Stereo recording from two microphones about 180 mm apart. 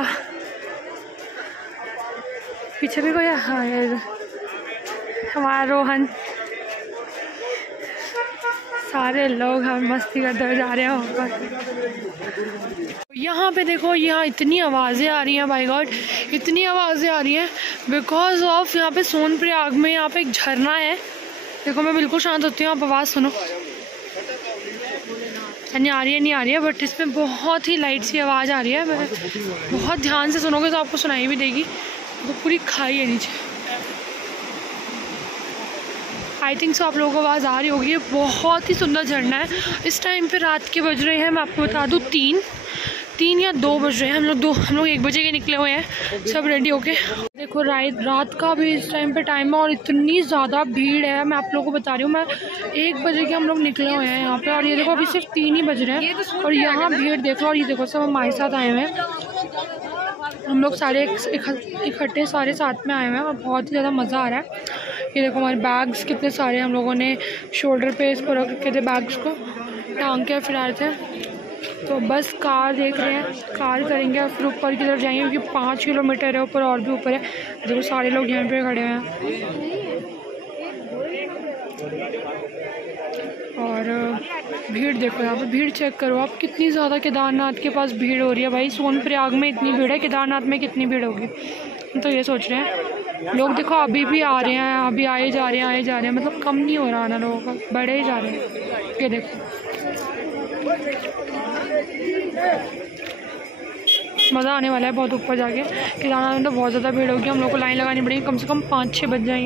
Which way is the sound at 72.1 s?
10° right (ahead or behind).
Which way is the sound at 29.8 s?
10° left (ahead or behind).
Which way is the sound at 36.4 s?
10° right (ahead or behind).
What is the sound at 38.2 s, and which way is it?
Speech, centre (ahead or behind).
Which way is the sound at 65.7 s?
5° left (ahead or behind).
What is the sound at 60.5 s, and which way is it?
A woman's voice, centre (ahead or behind).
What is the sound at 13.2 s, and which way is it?
Speech, 15° right (ahead or behind).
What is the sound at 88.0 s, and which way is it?
A man's voice, 5° right (ahead or behind).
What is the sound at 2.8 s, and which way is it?
Speech, 5° left (ahead or behind).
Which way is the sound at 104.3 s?
5° right (ahead or behind).